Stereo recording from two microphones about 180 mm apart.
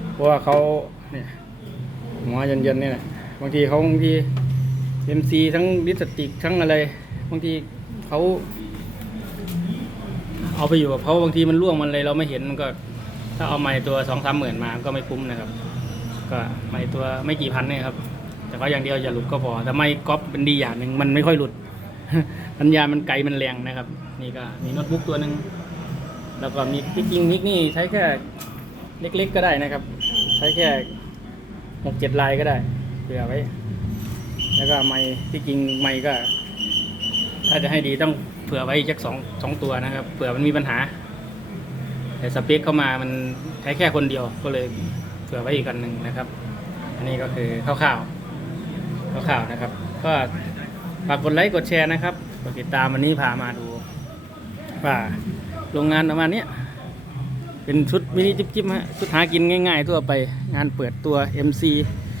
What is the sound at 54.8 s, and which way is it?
Speech, centre (ahead or behind).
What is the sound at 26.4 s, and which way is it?
Speech, 5° right (ahead or behind).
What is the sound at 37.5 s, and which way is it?
Speech, 5° right (ahead or behind).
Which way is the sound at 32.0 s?
10° right (ahead or behind).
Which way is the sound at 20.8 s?
10° right (ahead or behind).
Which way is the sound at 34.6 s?
15° right (ahead or behind).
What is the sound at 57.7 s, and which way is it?
Speech, 15° right (ahead or behind).